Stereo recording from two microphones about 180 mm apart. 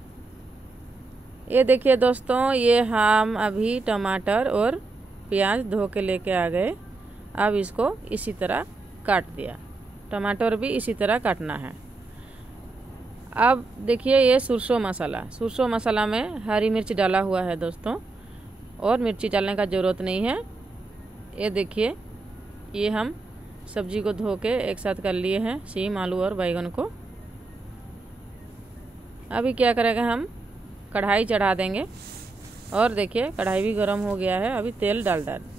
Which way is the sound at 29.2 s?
5° right (ahead or behind).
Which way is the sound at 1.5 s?
10° right (ahead or behind).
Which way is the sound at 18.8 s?
5° right (ahead or behind).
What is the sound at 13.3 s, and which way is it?
Speech, 10° right (ahead or behind).